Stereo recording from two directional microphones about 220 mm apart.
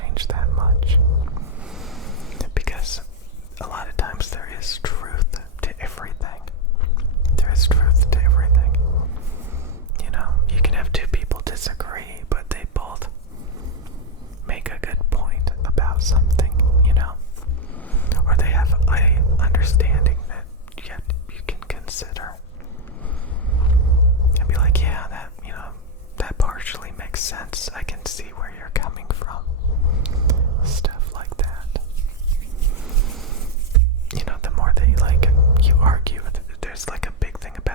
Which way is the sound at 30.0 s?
15° right (ahead or behind).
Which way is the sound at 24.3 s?
10° left (ahead or behind).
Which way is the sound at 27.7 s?
Centre (ahead or behind).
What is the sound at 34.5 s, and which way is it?
Whispering, 15° right (ahead or behind).